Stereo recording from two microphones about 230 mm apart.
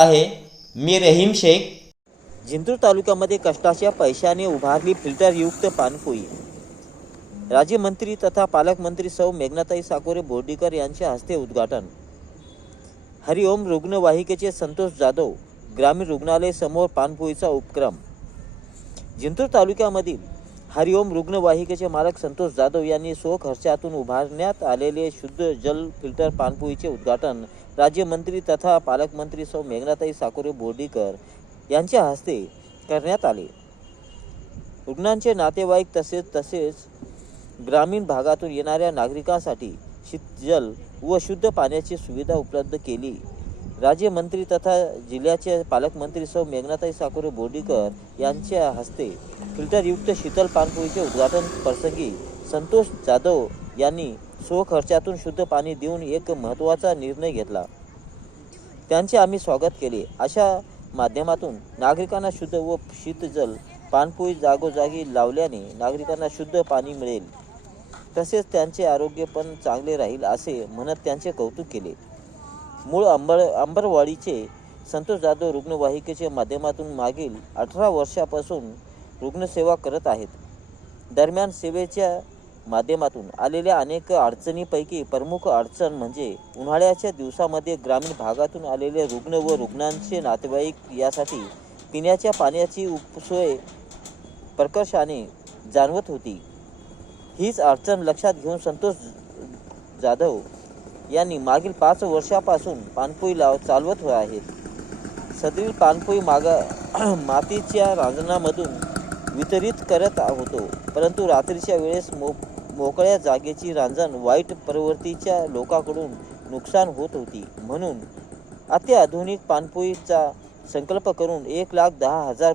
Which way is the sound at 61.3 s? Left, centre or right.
Centre.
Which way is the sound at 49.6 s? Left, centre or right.
Right.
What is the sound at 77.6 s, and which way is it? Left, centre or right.
Speech, centre.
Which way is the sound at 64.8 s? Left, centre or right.
Right.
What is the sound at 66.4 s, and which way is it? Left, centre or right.
Speech, centre.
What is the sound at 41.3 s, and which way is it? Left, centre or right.
Speech, centre.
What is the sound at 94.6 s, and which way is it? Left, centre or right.
Speech, centre.